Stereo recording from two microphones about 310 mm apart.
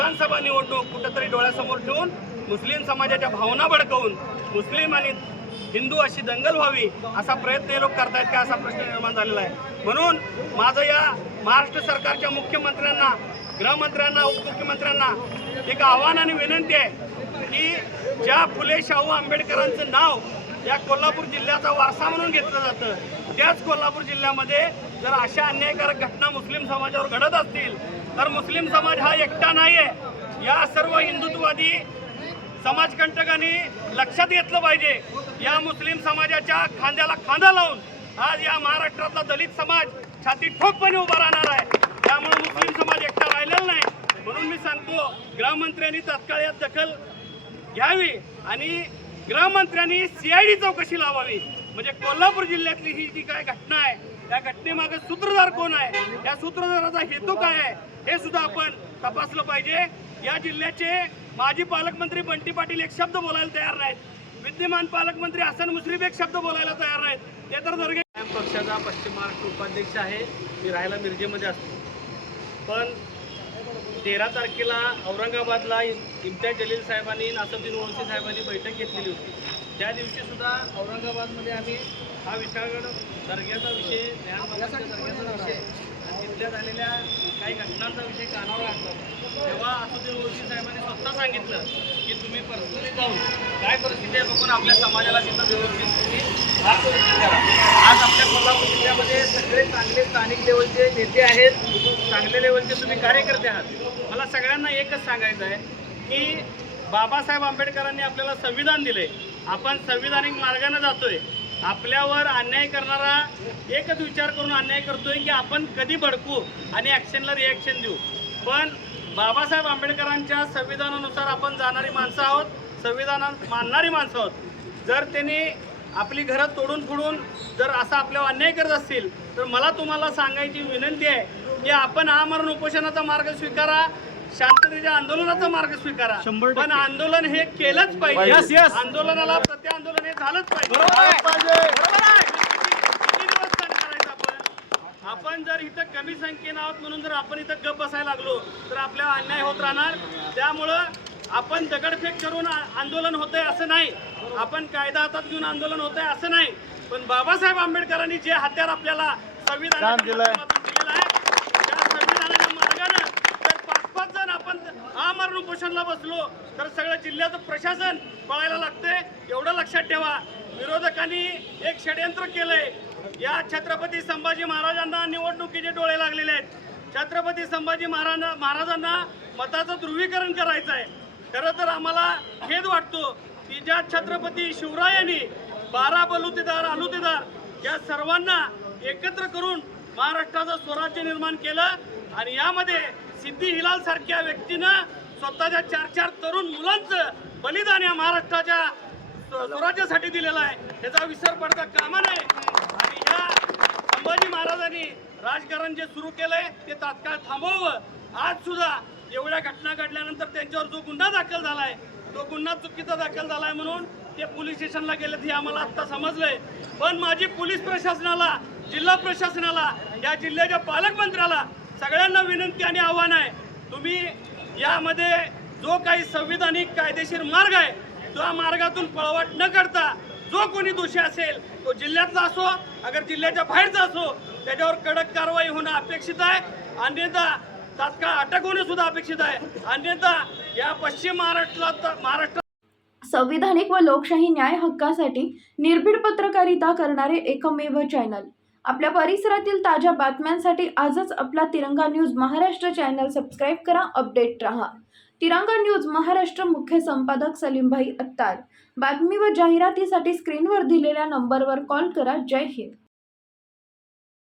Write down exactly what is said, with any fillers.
विधानसभा निवडणूक कुठेतरी डोळ्यासमोर ठेवून मुस्लिम समाजाच्या भावना भडकवून मुस्लिम आणि हिंदू अशी दंगल व्हावी असा प्रयत्न लोक करतायत का असा प्रश्न निर्माण झालेला आहे। म्हणून माझं या महाराष्ट्र सरकारच्या मुख्यमंत्र्यांना, गृहमंत्र्यांना, उपमुख्यमंत्र्यांना एक आव्हान आणि विनंती आहे की ज्या फुले शाहू आंबेडकरांचं नाव या कोल्हापूर जिल्ह्याचा वारसा म्हणून घेतलं जातं, त्याच कोल्हापूर जिल्ह्यामध्ये जर अशा अन्यायकारक घटना मुस्लिम समाजावर घडत असतील तर मुस्लिम समाज हा एकटा नाही आहे। या सर्व हिंदुत्ववादी समाजकंटकांनी लक्षात घेतलं पाहिजे। या मुस्लिम समाजाच्या खांद्याला खांदा लावून आज या महाराष्ट्रातला दलित समाज छाती ठोकपणे उभा राहणार आहे। त्यामुळे मुस्लिम समाज एकटा राहिलेला नाही। म्हणून मी सांगतो गृहमंत्र्यांनी तात्काळ यात दखल घ्यावी आणि गृहमंत्र्यांनी सीआयडी चौकशी लावावी। म्हणजे कोल्हापूर जिल्ह्यातली ही जी काय घटना आहे त्या घटनेमागे सूत्रधार कोण आहे, या सूत्रधाराचा हेतू काय आहे हे सुद्धा आपण तपासलं पाहिजे। या जिल्ह्याचे माजी पालकमंत्री बंटी पाटील एक शब्द बोलायला तयार नाहीत, विद्यमान पालकमंत्री हसन मुश्रीफ एक शब्द बोलायला तयार नाहीत। ते तर दर्गे पक्षाचा पश्चिम महाराष्ट्र उपाध्यक्ष आहे, मी राहायला मिरजेमध्ये असतो। पण तेरा तारखेला औरंगाबादला इम्तियाज जलील साहेबांनी, नासरुद्दीन ओवैसी साहेबांनी बैठक घेतलेली होती। त्या दिवशी सुद्धा औरंगाबादमध्ये आम्ही हा विशाळगड दर्ग्याचा विषय, ज्ञानबाबाच्या दर्ग्याचा विषय आणि तिथल्या झालेल्या काही घटनांचा विषय कानावर घातला। तेव्हा नासरुद्दीन ओवैसी साहेबांनी स्वतः सांगितलं की तुम्ही पर्सनली जाऊन काय परिस्थिती आहे बघून आपल्या समाजाला तिथं व्यवस्थित तुम्ही हात करा। आज आपल्या कोल्हापूर जिल्ह्यामध्ये सगळे चांगले स्थानिक लेवलचे नेते आहेत, चांगल्या लेवलचे तुम्ही कार्यकर्ते आहात। मला सगळ्यांना एकच सांगायचं आहे की बाबासाहेब आंबेडकरांनी आपल्याला संविधान दिले, आपण संविधानिक मार्गाने जातोय। आपल्यावर अन्याय करणारा एकच विचार करून अन्याय करतोय की आपण कधी भडकू आणि ॲक्शनला रिॲक्शन देऊ। पण बाबासाहेब आंबेडकरांच्या संविधानानुसार आपण जाणारी माणसं आहोत, संविधानात मानणारी माणसं आहोत। जर त्यांनी आपली घरं तोडून फोडून जर असा आपल्यावर अन्याय करत असतील तर मला तुम्हाला सांगायची विनंती आहे की आपण आमरण उपोषणाचा मार्ग स्वीकारा, शांततेच्या आंदोलनाचा मार्ग स्वीकारा, पण आंदोलन हे केलंच पाहिजे। आंदोलनाला प्रत्यांदोलन हे झालंच पाहिजे। किती दिवस सहन करायचं आपण? आपण जर इथं कमी संख्येनं आहोत म्हणून जर आपण इथं गप बसायला लागलो तर आपल्याला अन्याय होत राहणार। त्यामुळं आपण दगडफेक करून आंदोलन होतंय असं नाही, आपण कायदा हातात घेऊन आंदोलन होतंय असं नाही। पण बाबासाहेब आंबेडकरांनी जे हत्यार आपल्याला संविधानात दिलेलं आहे त्या संविधानाच्या मार्गानं जर पाच पाच जण आपण आमरण उपोषणाला बसलो तर सगळं जिल्ह्याचं प्रशासन पळायला लागतंय। एवढं लक्षात ठेवा, विरोधकांनी एक षडयंत्र केलंय। या छत्रपती संभाजी महाराजांना निवडणुकीचे डोळे लागलेले आहेत। छत्रपती संभाजी महाराज महाराजांना मताचं ध्रुवीकरण करायचं आहे। खरं तर आम्हाला खेद वाटतो की ज्या छत्रपती शिवरायांनी बारा बलुतेदार अलुतेदार या सर्वांना एकत्र करून महाराष्ट्राचं स्वराज्य निर्माण केलं आणि यामध्ये सिद्धी हिलाल सारख्या व्यक्तीनं स्वतःच्या चार चार तरुण मुलांचं बलिदान या महाराष्ट्राच्या स्वराज्यासाठी दिलेलं आहे, त्याचा विसर पडता कामा नये। आणि या संभाजी महाराजांनी राजकारण जे सुरू केलंय ते तात्काळ थांबवावं। आज सुद्धा एवढ्या घटना घडल्यानंतर त्यांच्यावर जो गुन्हा दाखल झालाय तो गुन्हा चुकीचा दाखल झालाय म्हणून ते पोलीस स्टेशनला गेलेत हे आम्हाला आत्ता समजलंय। पण माझी पोलीस प्रशासनाला, जिल्हा प्रशासनाला, या जिल्ह्याच्या पालकमंत्र्याला सगळ्यांना विनंती आणि आव्हान आहे, तुम्ही यामध्ये जो काही संविधानिक कायदेशीर मार्ग आहे त्या मार्गातून पळवाट न करता जो कोणी दोषी असेल तो जिल्ह्यातला असो अगर जिल्ह्याच्या बाहेरचा असो त्याच्यावर कडक कारवाई होणं अपेक्षित आहे, अन्यथा तात्काळ अटक होणं सुद्धा अपेक्षित आहे। अन्यथा या पश्चिम महाराष्ट्रात महाराष्ट्र संविधानिक व लोकशाही न्याय हक्कासाठी निर्भीड पत्रकारिता करणारे एकमेव चॅनल। आपल्या परिसरातील ताज्या बातम्यांसाठी आजच आपला तिरंगा न्यूज महाराष्ट्र चॅनल सबस्क्राइब करा, अपडेट रहा। तिरंगा न्यूज महाराष्ट्र मुख्य संपादक सलीमभाई अत्तार। बातमी व जाहिरातीसाठी स्क्रीनवर दिलेल्या नंबरवर कॉल करा। जय हिंद।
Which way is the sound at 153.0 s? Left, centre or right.
Centre.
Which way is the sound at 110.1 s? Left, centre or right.
Centre.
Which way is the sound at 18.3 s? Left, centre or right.
Centre.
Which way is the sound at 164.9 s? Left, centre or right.
Centre.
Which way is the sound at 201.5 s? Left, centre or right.
Centre.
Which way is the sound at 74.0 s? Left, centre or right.
Centre.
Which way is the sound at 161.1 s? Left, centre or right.
Centre.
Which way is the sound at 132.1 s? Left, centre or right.
Centre.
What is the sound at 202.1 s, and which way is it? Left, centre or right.
Speech, centre.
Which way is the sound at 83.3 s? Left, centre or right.
Centre.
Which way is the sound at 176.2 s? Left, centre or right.
Centre.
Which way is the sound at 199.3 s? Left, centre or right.
Centre.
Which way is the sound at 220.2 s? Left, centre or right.
Centre.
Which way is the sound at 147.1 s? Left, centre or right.
Centre.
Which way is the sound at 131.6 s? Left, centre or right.
Centre.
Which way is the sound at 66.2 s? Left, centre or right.
Centre.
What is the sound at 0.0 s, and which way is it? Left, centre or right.
Speech, centre.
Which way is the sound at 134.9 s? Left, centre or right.
Centre.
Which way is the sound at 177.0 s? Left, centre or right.
Centre.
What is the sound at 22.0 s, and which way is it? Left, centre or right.
Speech, centre.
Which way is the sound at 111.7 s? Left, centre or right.
Centre.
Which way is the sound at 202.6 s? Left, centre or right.
Centre.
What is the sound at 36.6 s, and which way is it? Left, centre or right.
Speech, centre.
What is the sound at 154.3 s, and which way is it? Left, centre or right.
Speech, centre.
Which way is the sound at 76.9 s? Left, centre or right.
Centre.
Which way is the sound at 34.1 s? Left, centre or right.
Left.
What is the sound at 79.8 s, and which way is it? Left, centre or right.
Speech, centre.